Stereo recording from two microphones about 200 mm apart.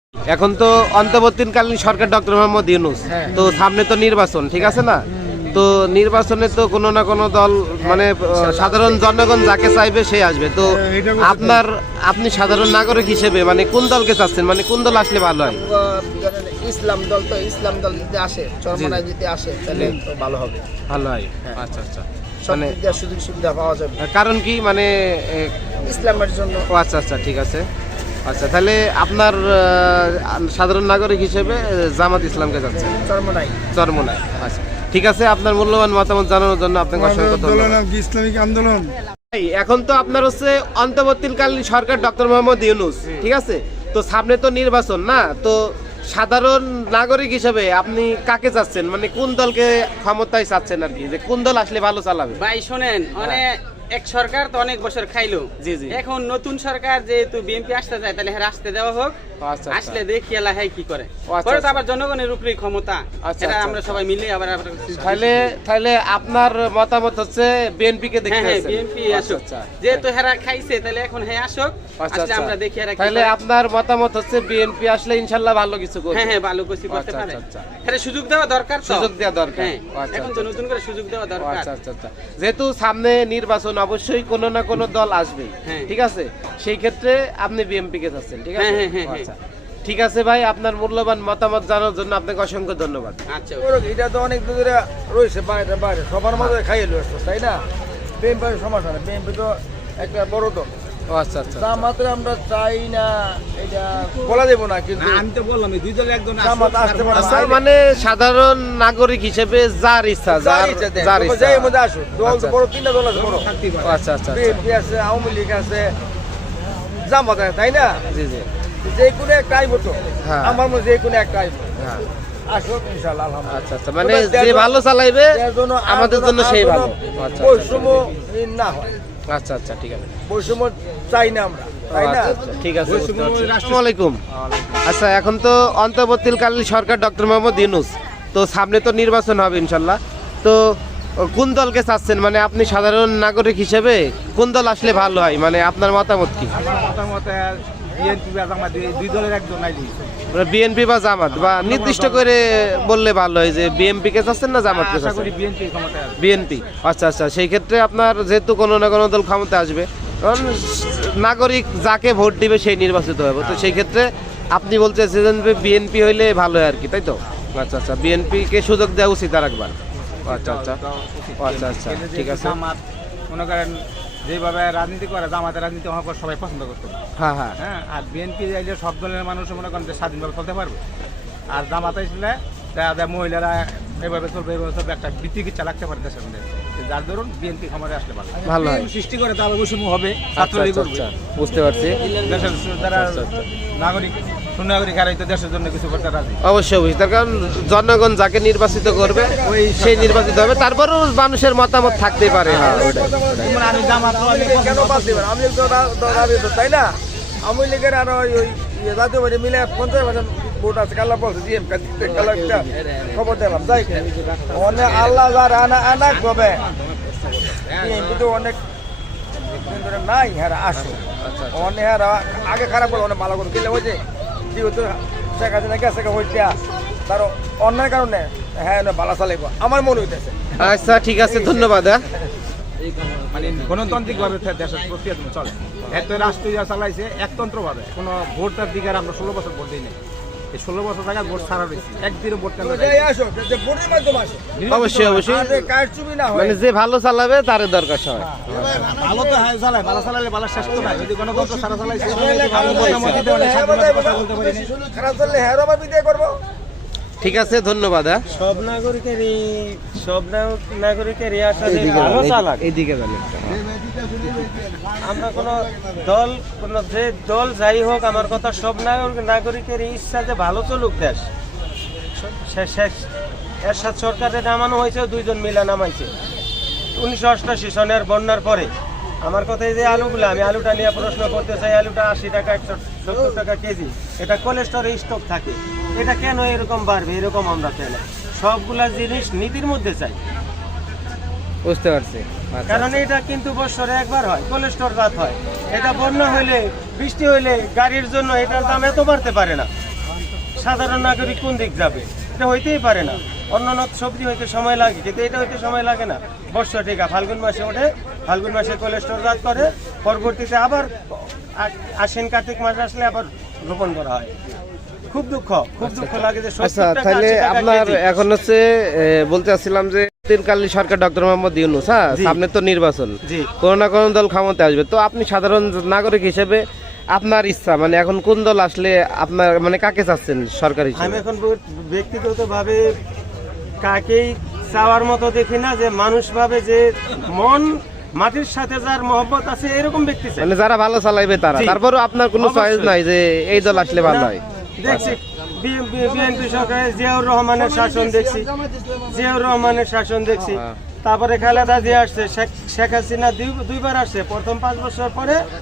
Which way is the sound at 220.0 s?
10° right (ahead or behind).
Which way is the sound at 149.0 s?
5° right (ahead or behind).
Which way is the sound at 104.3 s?
5° right (ahead or behind).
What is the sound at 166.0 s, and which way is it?
Speech, 5° left (ahead or behind).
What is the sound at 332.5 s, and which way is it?
A man's voice, 10° right (ahead or behind).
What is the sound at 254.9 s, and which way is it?
A man's voice, 15° right (ahead or behind).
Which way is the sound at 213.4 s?
15° right (ahead or behind).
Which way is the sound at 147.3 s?
5° right (ahead or behind).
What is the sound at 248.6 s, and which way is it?
A man's voice, 40° left (ahead or behind).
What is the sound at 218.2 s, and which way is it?
Speech, 10° right (ahead or behind).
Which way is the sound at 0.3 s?
5° right (ahead or behind).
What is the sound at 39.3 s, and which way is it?
Speech, centre (ahead or behind).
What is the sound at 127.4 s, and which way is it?
Speech, 10° right (ahead or behind).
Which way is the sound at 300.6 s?
5° right (ahead or behind).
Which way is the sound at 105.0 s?
60° left (ahead or behind).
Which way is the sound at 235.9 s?
5° right (ahead or behind).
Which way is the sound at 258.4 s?
25° left (ahead or behind).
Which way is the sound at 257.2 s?
5° left (ahead or behind).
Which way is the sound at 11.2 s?
Centre (ahead or behind).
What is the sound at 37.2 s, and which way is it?
A man's voice, 60° left (ahead or behind).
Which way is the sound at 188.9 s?
55° left (ahead or behind).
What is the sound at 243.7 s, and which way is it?
Speech, 50° right (ahead or behind).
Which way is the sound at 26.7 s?
5° right (ahead or behind).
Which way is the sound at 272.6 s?
5° right (ahead or behind).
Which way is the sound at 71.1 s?
5° right (ahead or behind).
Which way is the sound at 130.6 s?
5° right (ahead or behind).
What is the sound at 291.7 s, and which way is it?
Speech, 10° right (ahead or behind).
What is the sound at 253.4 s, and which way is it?
A man's voice, 20° right (ahead or behind).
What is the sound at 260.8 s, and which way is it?
Speech, 10° right (ahead or behind).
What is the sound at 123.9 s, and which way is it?
Speech, 5° left (ahead or behind).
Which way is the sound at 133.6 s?
Centre (ahead or behind).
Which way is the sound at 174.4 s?
5° right (ahead or behind).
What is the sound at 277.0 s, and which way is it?
Speech, 5° right (ahead or behind).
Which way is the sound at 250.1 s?
5° left (ahead or behind).